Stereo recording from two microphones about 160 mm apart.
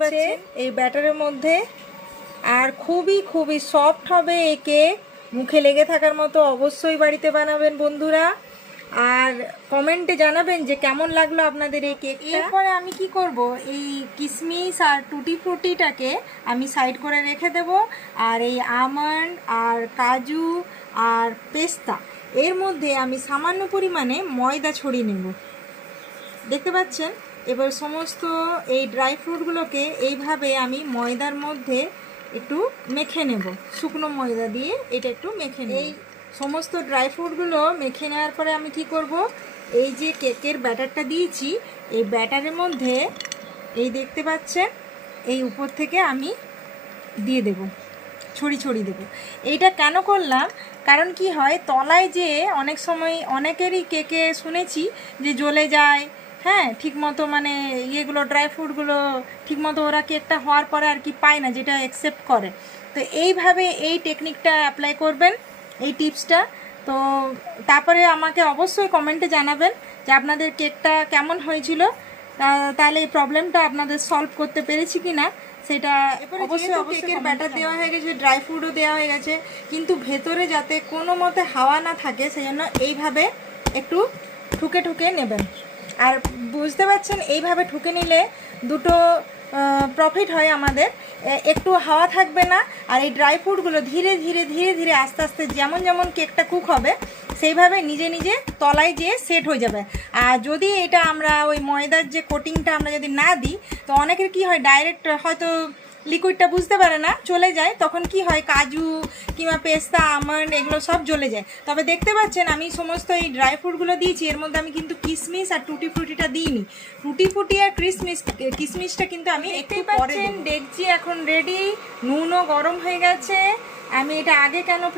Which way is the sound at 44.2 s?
10° left (ahead or behind).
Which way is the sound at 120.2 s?
10° right (ahead or behind).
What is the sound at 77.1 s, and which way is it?
A woman's voice, 20° left (ahead or behind).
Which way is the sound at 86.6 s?
20° left (ahead or behind).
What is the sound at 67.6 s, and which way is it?
A woman's voice, 10° left (ahead or behind).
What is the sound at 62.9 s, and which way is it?
A woman's voice, 5° left (ahead or behind).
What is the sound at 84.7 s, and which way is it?
Speech, 15° left (ahead or behind).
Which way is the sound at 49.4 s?
10° left (ahead or behind).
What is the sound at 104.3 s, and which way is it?
A woman's voice, 5° left (ahead or behind).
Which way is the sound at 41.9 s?
15° left (ahead or behind).